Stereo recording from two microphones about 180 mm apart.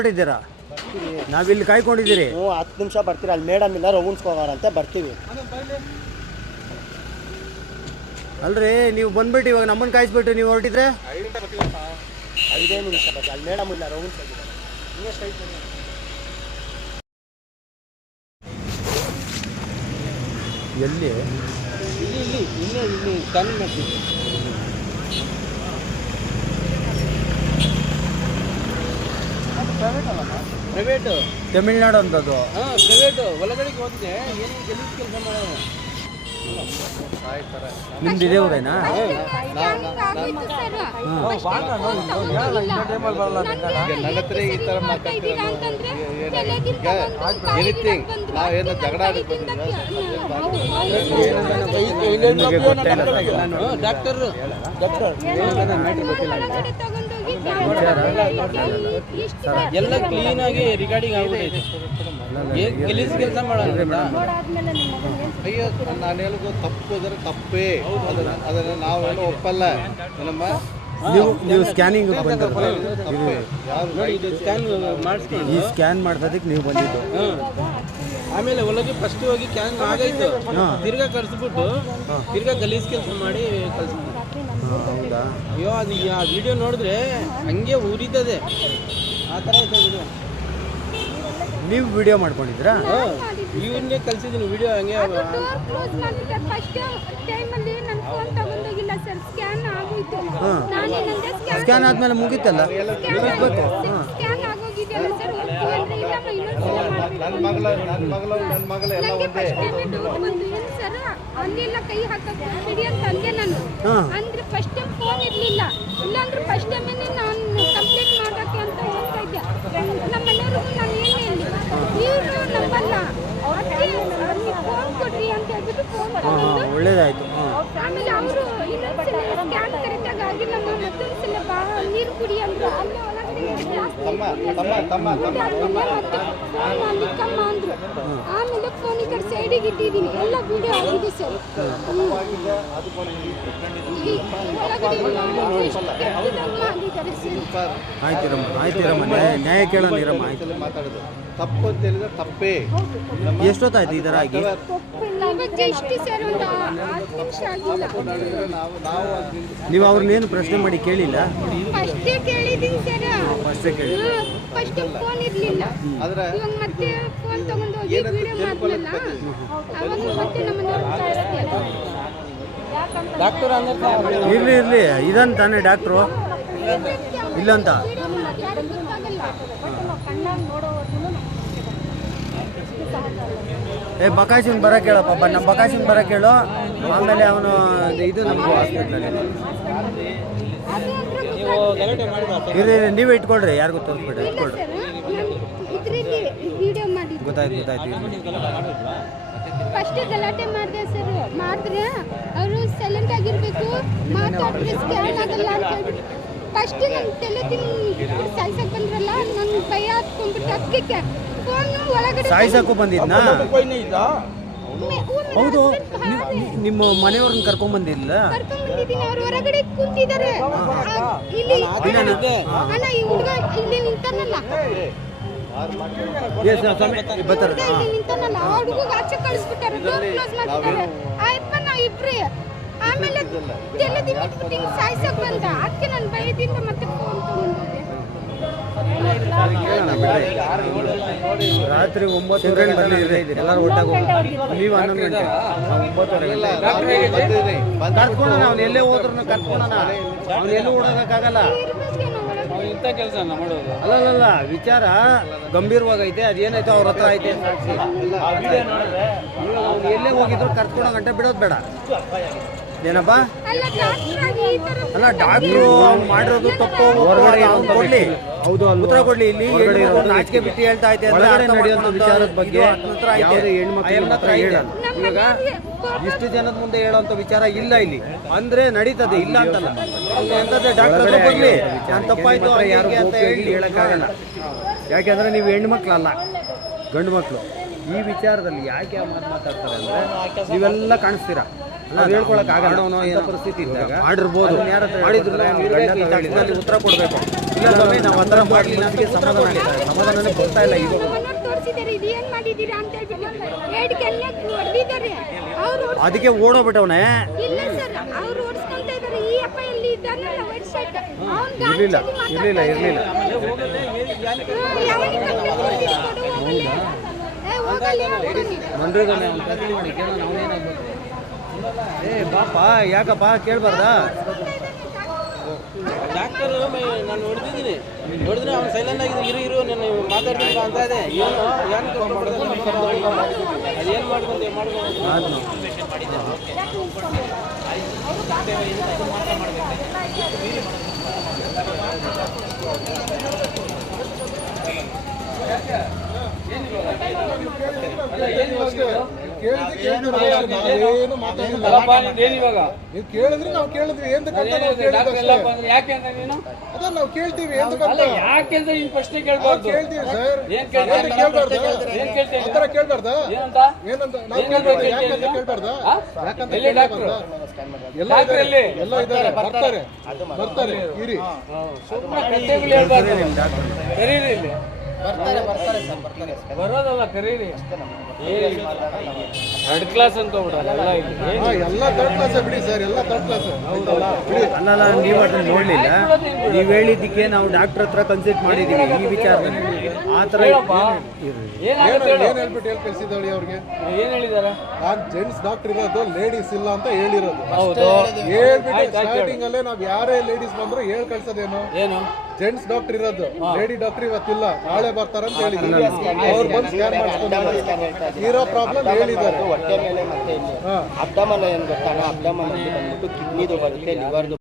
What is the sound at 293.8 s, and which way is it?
A man's voice, 75° right (ahead or behind).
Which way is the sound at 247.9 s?
70° right (ahead or behind).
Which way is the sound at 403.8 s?
20° right (ahead or behind).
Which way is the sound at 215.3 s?
90° right.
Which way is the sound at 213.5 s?
35° right (ahead or behind).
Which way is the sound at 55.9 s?
15° right (ahead or behind).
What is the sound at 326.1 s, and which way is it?
Speech, 5° right (ahead or behind).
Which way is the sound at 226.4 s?
75° right (ahead or behind).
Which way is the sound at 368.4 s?
45° right (ahead or behind).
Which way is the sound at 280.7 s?
85° right.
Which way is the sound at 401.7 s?
35° right (ahead or behind).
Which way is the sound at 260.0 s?
65° right (ahead or behind).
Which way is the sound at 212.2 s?
90° right.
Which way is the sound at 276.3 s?
80° right.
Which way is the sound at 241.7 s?
85° right.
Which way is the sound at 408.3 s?
25° right (ahead or behind).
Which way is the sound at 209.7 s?
25° right (ahead or behind).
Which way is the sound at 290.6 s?
85° right.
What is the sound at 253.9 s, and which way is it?
Speech, 65° right (ahead or behind).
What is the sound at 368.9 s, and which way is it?
Speech, 30° right (ahead or behind).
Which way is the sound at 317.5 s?
20° right (ahead or behind).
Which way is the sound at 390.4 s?
35° right (ahead or behind).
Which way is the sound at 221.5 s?
30° right (ahead or behind).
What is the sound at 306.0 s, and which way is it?
Speech, 90° right.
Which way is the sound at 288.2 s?
80° right.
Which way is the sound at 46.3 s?
20° right (ahead or behind).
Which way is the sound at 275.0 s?
90° right.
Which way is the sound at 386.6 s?
70° right (ahead or behind).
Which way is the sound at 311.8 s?
90° right.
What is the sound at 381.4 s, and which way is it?
Speech, 25° right (ahead or behind).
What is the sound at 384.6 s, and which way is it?
A man's voice, 90° right.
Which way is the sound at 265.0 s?
90° right.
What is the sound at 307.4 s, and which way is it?
Speech, 10° right (ahead or behind).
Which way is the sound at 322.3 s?
65° right (ahead or behind).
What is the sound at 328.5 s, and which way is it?
Speech, 25° right (ahead or behind).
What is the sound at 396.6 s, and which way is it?
Speech, 25° right (ahead or behind).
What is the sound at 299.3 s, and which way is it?
Speech, 90° right.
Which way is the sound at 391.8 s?
30° right (ahead or behind).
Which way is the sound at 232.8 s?
25° right (ahead or behind).